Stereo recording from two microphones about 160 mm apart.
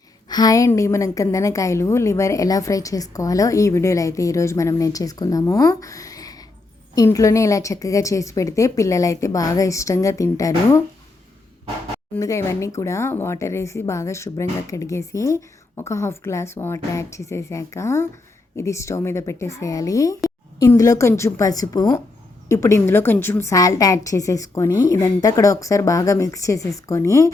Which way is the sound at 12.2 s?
20° left (ahead or behind).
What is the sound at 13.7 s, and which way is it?
Speech, 15° left (ahead or behind).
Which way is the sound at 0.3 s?
25° left (ahead or behind).